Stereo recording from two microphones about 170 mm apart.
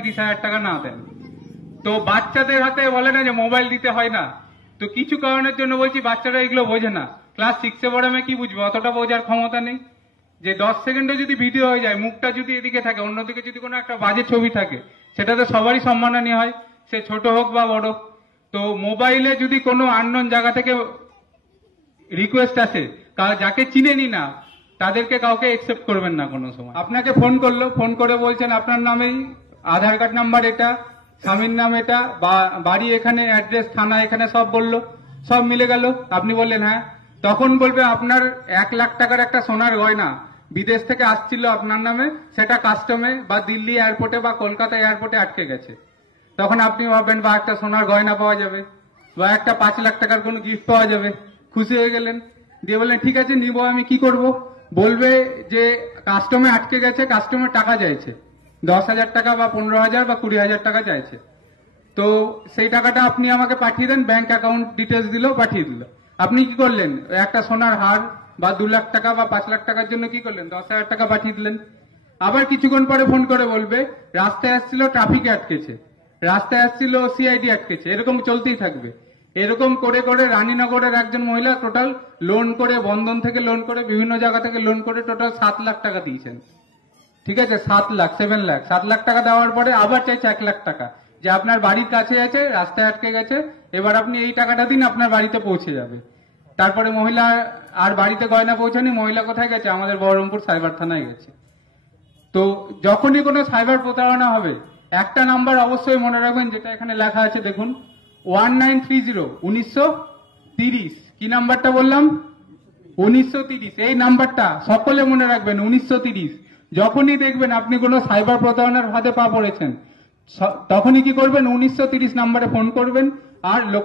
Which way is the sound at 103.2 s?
30° left (ahead or behind).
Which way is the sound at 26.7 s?
25° left (ahead or behind).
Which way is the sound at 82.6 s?
30° left (ahead or behind).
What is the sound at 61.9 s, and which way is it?
A man's voice, 30° left (ahead or behind).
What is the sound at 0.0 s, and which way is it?
A man's voice, 10° left (ahead or behind).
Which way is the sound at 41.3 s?
25° left (ahead or behind).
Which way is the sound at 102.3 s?
30° left (ahead or behind).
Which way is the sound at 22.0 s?
10° left (ahead or behind).